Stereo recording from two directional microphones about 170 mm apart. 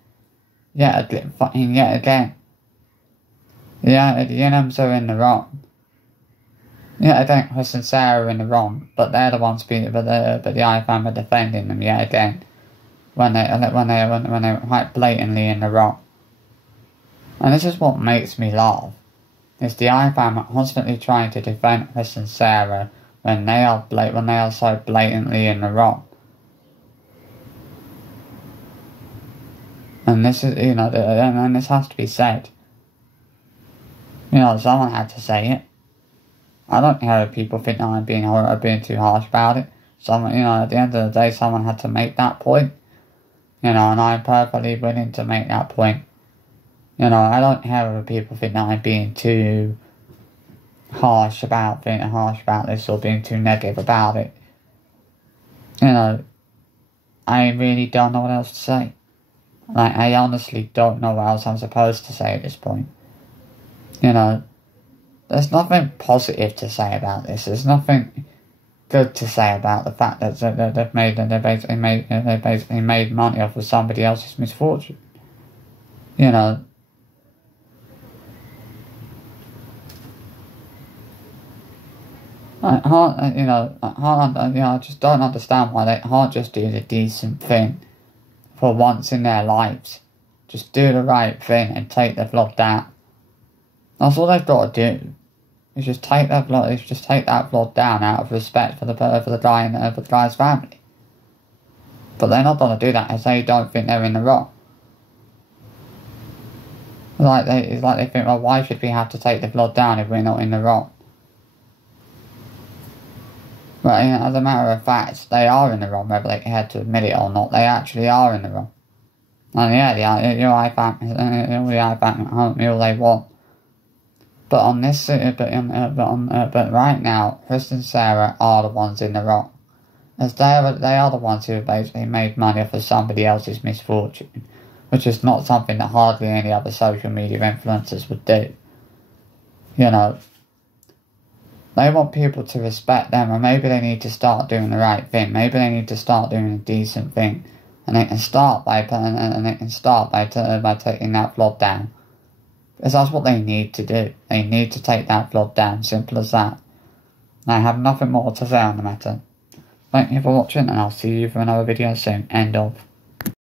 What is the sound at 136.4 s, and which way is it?
Speech, 20° left (ahead or behind).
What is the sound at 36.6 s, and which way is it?
Speech, 15° left (ahead or behind).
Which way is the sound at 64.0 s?
15° left (ahead or behind).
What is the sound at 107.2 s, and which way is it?
Speech, 15° left (ahead or behind).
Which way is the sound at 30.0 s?
15° left (ahead or behind).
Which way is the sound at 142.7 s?
20° left (ahead or behind).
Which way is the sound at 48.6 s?
20° left (ahead or behind).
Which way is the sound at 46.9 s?
15° left (ahead or behind).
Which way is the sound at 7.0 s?
15° left (ahead or behind).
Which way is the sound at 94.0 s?
15° left (ahead or behind).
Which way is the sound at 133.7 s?
45° right (ahead or behind).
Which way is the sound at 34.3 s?
15° left (ahead or behind).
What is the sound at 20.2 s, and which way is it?
Speech, 20° left (ahead or behind).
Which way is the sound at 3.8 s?
15° left (ahead or behind).